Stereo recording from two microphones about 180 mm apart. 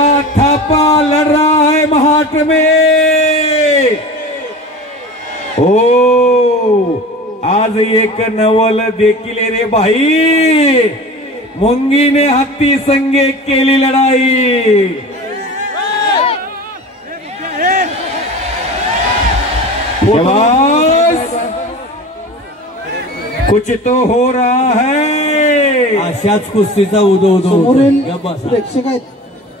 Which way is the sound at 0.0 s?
40° left (ahead or behind).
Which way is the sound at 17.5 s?
45° right (ahead or behind).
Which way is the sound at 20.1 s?
35° left (ahead or behind).